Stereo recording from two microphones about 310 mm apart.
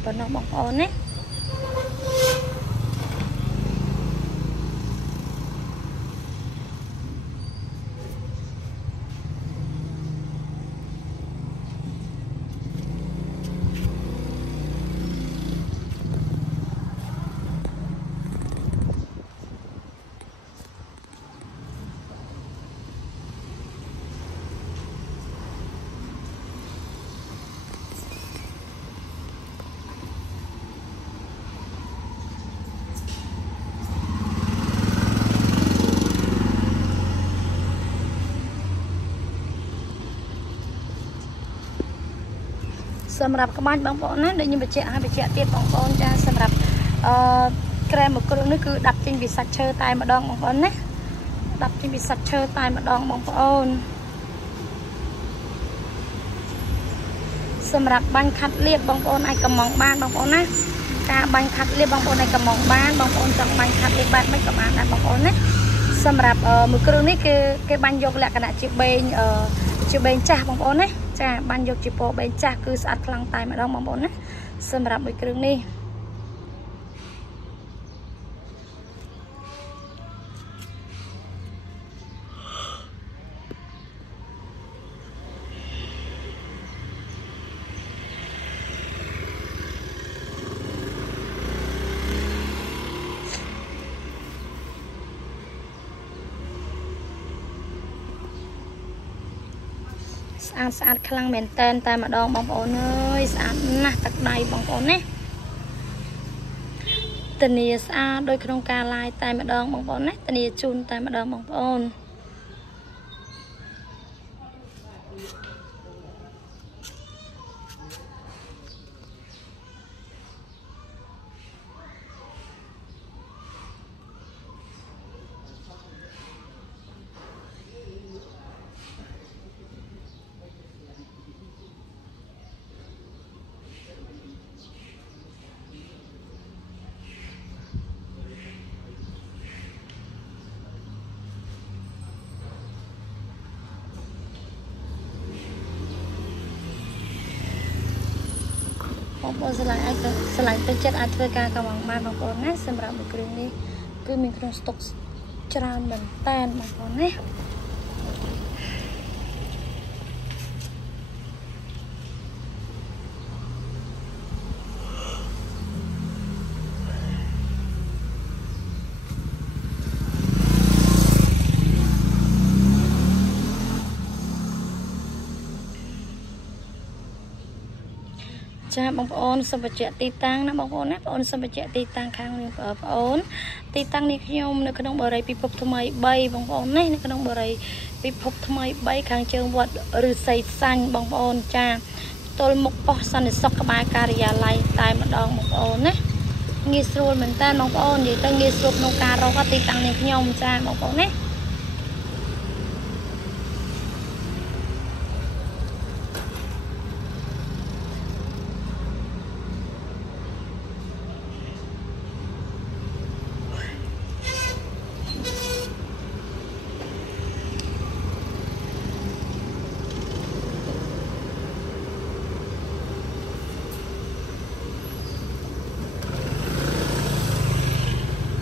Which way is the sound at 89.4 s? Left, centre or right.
Centre.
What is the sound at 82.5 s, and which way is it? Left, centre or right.
Snort, centre.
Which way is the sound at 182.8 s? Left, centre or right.
Centre.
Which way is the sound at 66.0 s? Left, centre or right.
Centre.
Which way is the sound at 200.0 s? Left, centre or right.
Centre.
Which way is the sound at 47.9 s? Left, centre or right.
Centre.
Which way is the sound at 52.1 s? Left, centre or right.
Centre.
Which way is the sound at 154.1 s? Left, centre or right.
Centre.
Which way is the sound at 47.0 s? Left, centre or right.
Centre.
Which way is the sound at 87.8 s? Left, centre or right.
Centre.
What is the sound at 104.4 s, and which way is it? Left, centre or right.
Speech, right.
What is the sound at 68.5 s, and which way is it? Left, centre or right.
A woman's voice, centre.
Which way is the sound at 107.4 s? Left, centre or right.
Centre.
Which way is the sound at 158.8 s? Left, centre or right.
Right.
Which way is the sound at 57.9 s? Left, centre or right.
Centre.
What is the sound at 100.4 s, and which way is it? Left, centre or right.
A woman's voice, centre.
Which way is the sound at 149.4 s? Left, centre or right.
Centre.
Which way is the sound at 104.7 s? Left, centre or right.
Centre.